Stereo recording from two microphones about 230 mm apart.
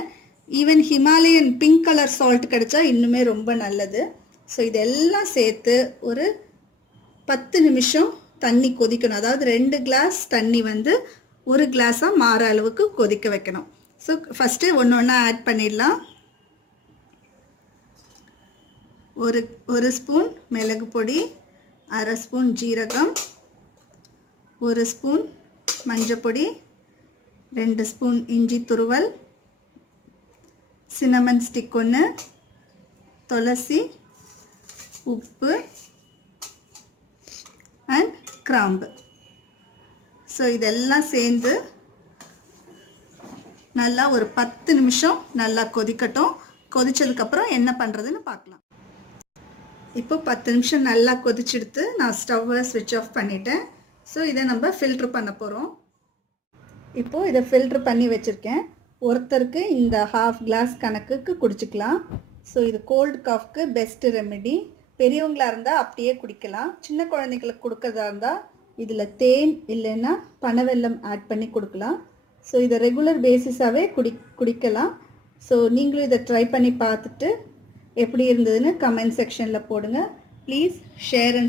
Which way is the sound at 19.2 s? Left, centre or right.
Left.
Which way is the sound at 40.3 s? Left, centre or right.
Left.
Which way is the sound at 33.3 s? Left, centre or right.
Left.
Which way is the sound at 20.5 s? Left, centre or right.
Left.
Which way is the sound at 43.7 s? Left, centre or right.
Left.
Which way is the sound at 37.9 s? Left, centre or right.
Left.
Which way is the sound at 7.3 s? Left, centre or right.
Left.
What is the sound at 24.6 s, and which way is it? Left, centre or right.
Speech, left.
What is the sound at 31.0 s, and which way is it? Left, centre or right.
A woman's voice, left.